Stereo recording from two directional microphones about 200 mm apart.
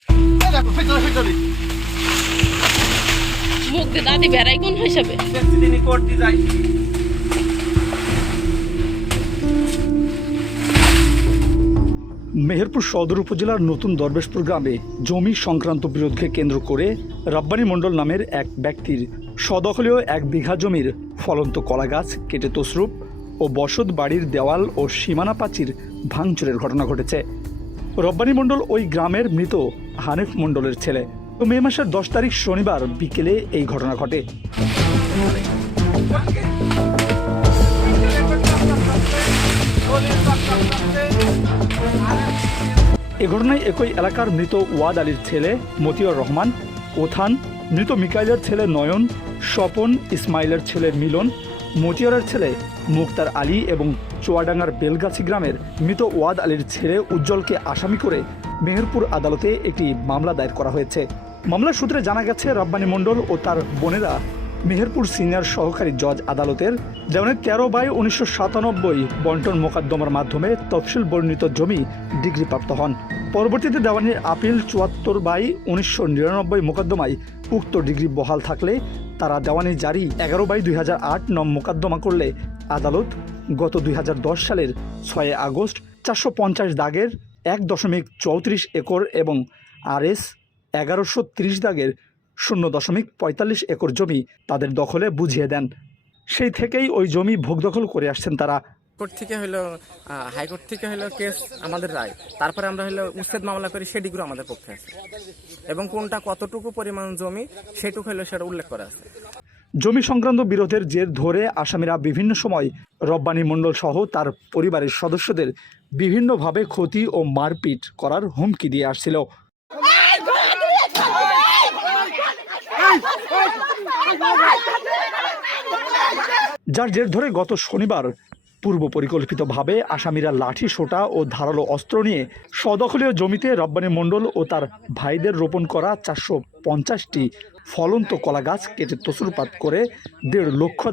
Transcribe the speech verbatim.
মুখ দিয়ে দাদি বেড়াই কোন হিসাবে করতে যাই মেহেরপুর সদর উপজেলার নতুন দরবেশপুর গ্রামে জমি সংক্রান্ত বিরোধকে কেন্দ্র করে রাব্বানী মণ্ডল নামের এক ব্যক্তির সদখলীয় এক বিঘা জমির ফলন্ত কলা গাছ কেটে তসরুপ ও বসত বাড়ির দেওয়াল ও সীমানা প্রাচীর ভাঙচুরের ঘটনা ঘটেছে। রাব্বানী মণ্ডল ওই গ্রামের মৃত হানিফ মণ্ডলের ছেলে। তো মে মাসের দশ তারিখ শনিবার বিকেলে এই ঘটনা ঘটে। এ ঘটনায় একই এলাকার মৃত ওয়াদ আলীর ছেলে মতিউর রহমান ওথান, মৃত মিকাইলের ছেলে নয়ন, স্বপন, ইসমাইলের ছেলে মিলন, মতিউরের ছেলে মুক্তার আলী এবং চুয়াডাঙ্গার বেলগাছি গ্রামের মৃত ওয়াদ আলীর ছেলে উজ্জ্বলকে আসামি করে মেহেরপুর আদালতে একটি মামলা দায়ের করা হয়েছে। মামলার সূত্রে জানা গেছে, রাব্বানী মণ্ডল ও তার বোনেরা মেহেরপুর সিনিয়র সহকারী জজ আদালতের যেমন তেরো বাই উনিশশো সাতানব্বই বন্টন মোকদ্দমার মাধ্যমে তফসিল বর্ণিত জমি ডিগ্রিপ্রাপ্ত হন। পরবর্তীতে দেওয়ানির আপিল চুয়াত্তর বাই উনিশশো নিরানব্বই মোকদ্দমায় উক্ত ডিগ্রি বহাল থাকলে তারা দেওয়ানি জারি এগারো বাই দুই হাজার আট নম মোকদ্দমা করলে আদালত গত দুই হাজার দশ সালের ছয় আগস্ট চারশো পঞ্চাশ দাগের এক দশমিক চৌত্রিশ একর এবং আর এস এগারোশো ত্রিশ দাগের শূন্য দশমিক পঁয়তাল্লিশ একর জমি তাদের দখলে বুঝিয়ে দেন। সেই থেকেই ওই জমি ভোগ দখল করে আসছেন তারা। কোর্ট থেকে হলো হাইকোর্ট থেকে হলো কেস আমাদের রায়, তারপরে আমরা হলো উচ্ছেদ মামলা করি, সেটিগুলো আমাদের পক্ষে আছে এবং কোনটা কতটুকু পরিমাণ জমি সেটুকু হলো সেটা উল্লেখ করা আছে। জমি সংক্রান্ত বিরোধের জের ধরে আসামিরা বিভিন্ন সময় রাব্বানী মণ্ডল সহ তার পরিবারের সদস্যদের বিভিন্নভাবে ক্ষতি ও মারপিট করার হুমকি দিয়ে আসছিল। যার জের ধরে গত শনিবার পূর্ব পরিকল্পিতভাবে আসামিরা লাঠি সোটা ও ধারালো অস্ত্র নিয়ে সদখলীয় জমিতে রাব্বানী মণ্ডল ও তার ভাইদের রোপণ করা চারশো পঞ্চাশটি ফলন্ত কলা গাছ কেটে তসরুপাত করে দেড় লক্ষ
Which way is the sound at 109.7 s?
10° left (ahead or behind).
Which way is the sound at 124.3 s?
15° left (ahead or behind).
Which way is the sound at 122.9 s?
Centre (ahead or behind).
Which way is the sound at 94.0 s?
15° left (ahead or behind).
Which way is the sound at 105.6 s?
10° right (ahead or behind).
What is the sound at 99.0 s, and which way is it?
A man's voice, centre (ahead or behind).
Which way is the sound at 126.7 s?
15° left (ahead or behind).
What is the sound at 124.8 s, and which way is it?
Chatter, centre (ahead or behind).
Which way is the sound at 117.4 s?
20° left (ahead or behind).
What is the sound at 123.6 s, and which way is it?
Chatter, 10° right (ahead or behind).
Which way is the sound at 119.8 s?
20° left (ahead or behind).